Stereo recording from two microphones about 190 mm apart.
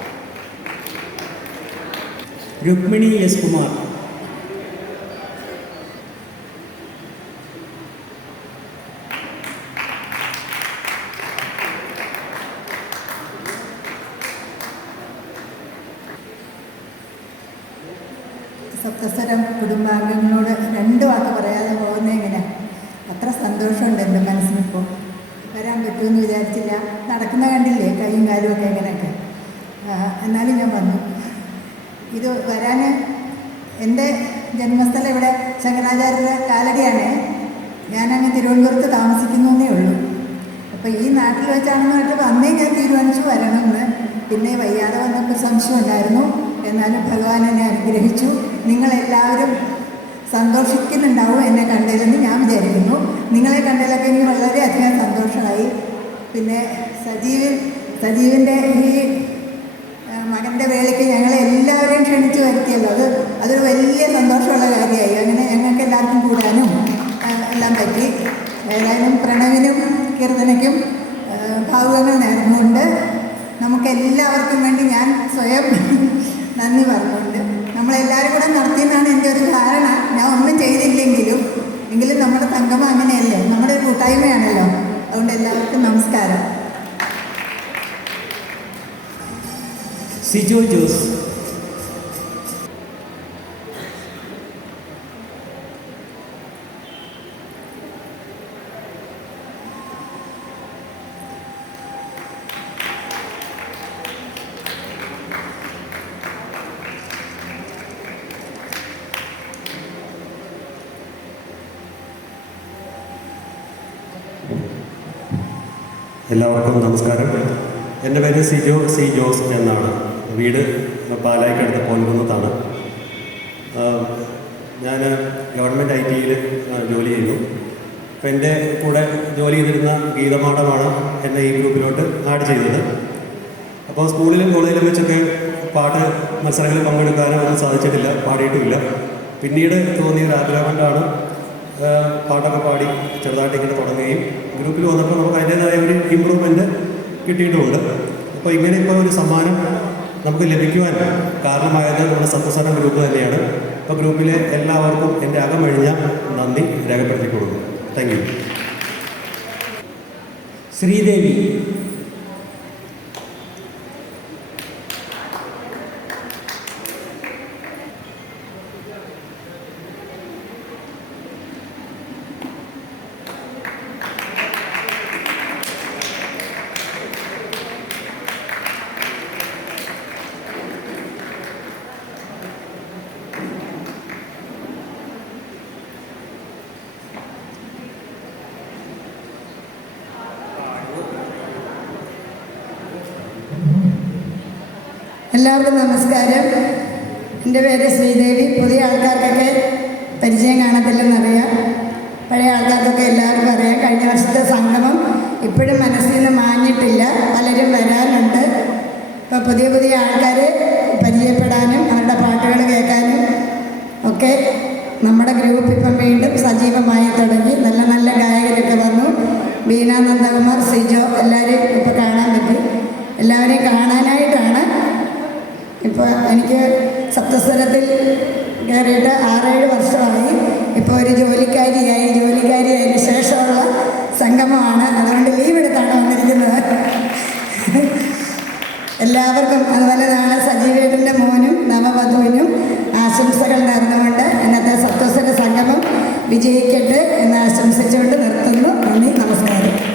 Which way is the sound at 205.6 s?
40° right (ahead or behind).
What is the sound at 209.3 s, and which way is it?
A woman's voice, 40° right (ahead or behind).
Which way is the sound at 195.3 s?
40° right (ahead or behind).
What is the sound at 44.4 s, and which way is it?
Music, 40° right (ahead or behind).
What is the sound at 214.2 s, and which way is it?
Speech, 40° right (ahead or behind).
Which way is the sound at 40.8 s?
40° right (ahead or behind).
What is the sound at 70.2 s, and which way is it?
A woman's voice, 40° right (ahead or behind).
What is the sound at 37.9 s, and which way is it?
Music, 40° right (ahead or behind).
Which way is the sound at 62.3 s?
40° right (ahead or behind).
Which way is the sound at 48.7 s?
40° right (ahead or behind).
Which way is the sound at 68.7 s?
40° right (ahead or behind).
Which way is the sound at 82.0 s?
40° right (ahead or behind).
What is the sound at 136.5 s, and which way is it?
A man's voice, 40° right (ahead or behind).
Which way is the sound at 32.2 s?
40° right (ahead or behind).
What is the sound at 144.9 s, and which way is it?
A man's voice, 40° right (ahead or behind).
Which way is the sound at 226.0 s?
40° right (ahead or behind).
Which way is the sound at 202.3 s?
40° right (ahead or behind).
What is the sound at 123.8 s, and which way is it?
A man's voice, 40° right (ahead or behind).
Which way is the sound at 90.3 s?
40° right (ahead or behind).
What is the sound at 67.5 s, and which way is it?
A woman's voice, 40° right (ahead or behind).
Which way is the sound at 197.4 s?
40° right (ahead or behind).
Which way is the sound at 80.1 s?
40° right (ahead or behind).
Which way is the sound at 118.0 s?
40° right (ahead or behind).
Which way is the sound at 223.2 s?
40° right (ahead or behind).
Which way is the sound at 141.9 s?
40° right (ahead or behind).